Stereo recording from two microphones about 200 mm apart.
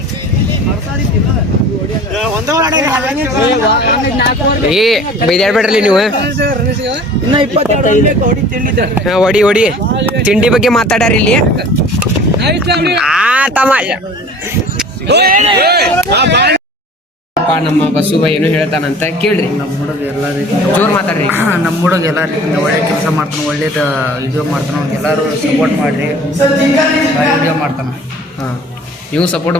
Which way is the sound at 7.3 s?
30° right (ahead or behind).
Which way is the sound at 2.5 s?
20° right (ahead or behind).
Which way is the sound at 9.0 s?
5° right (ahead or behind).